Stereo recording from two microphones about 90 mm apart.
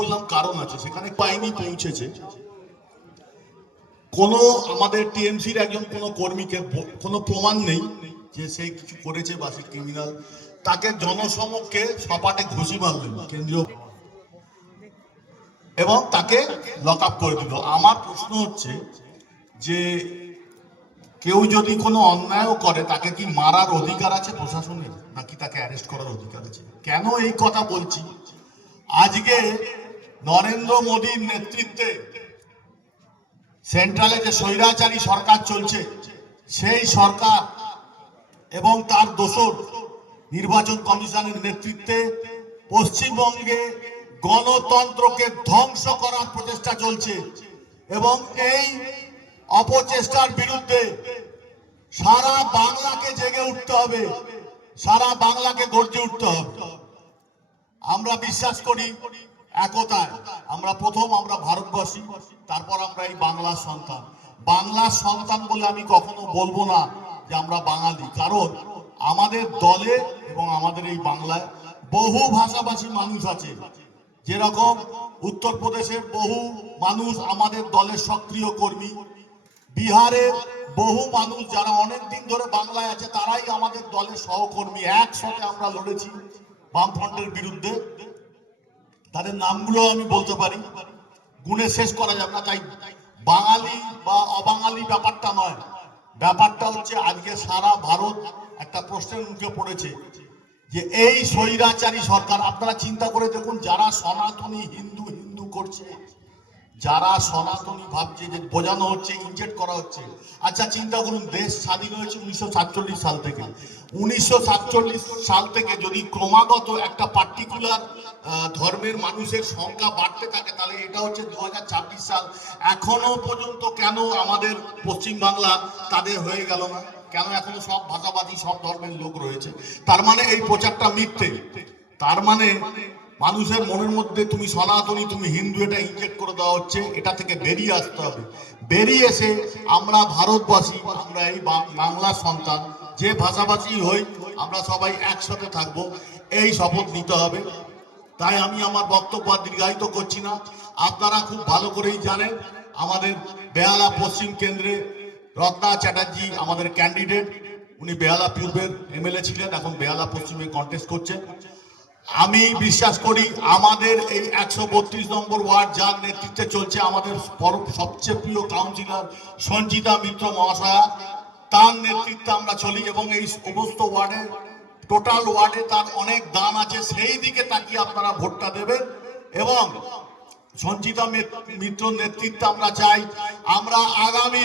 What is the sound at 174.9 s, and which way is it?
A man's voice, 40° left (ahead or behind).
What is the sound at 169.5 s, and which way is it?
A man's voice, 60° left (ahead or behind).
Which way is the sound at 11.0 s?
15° left (ahead or behind).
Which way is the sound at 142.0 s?
45° left (ahead or behind).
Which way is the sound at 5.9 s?
20° left (ahead or behind).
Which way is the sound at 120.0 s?
35° left (ahead or behind).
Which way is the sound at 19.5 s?
20° left (ahead or behind).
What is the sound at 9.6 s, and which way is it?
A man's voice, 45° left (ahead or behind).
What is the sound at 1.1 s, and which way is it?
A man's voice, 10° left (ahead or behind).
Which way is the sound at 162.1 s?
55° left (ahead or behind).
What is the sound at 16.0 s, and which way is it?
A man's voice, 30° left (ahead or behind).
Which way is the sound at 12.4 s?
30° left (ahead or behind).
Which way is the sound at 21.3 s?
40° left (ahead or behind).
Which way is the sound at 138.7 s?
50° left (ahead or behind).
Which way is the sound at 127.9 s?
30° right (ahead or behind).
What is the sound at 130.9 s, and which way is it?
A man's voice, 35° left (ahead or behind).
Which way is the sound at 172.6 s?
45° left (ahead or behind).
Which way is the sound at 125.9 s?
30° left (ahead or behind).